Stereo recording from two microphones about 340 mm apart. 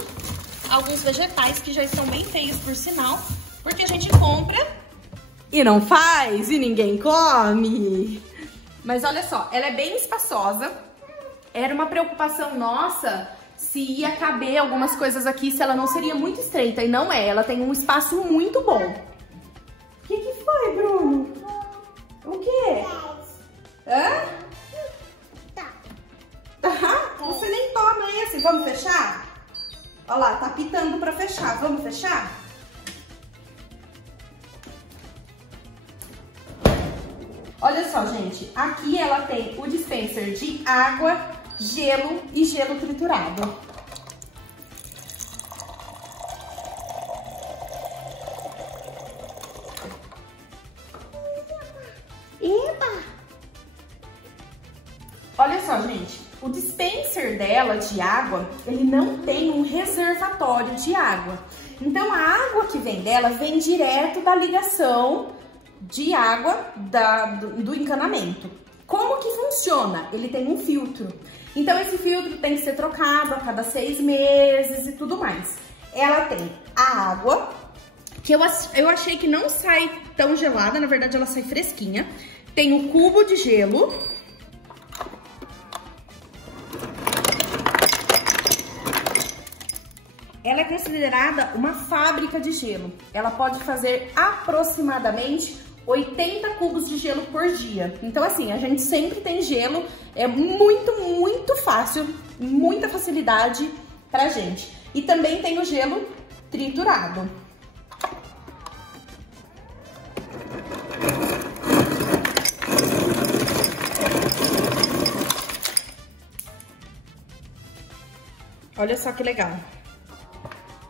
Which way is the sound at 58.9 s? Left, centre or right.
Centre.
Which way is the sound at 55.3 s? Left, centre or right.
Centre.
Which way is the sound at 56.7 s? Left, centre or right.
Centre.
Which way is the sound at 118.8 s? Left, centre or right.
Centre.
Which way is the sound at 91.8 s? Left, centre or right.
Centre.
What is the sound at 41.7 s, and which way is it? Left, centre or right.
A woman's voice, centre.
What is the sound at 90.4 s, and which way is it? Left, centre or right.
A woman's voice, left.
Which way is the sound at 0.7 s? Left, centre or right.
Centre.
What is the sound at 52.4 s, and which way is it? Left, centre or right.
Music, left.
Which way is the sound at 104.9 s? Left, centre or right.
Centre.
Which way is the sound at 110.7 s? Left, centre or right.
Centre.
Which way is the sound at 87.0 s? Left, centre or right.
Centre.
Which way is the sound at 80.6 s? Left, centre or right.
Left.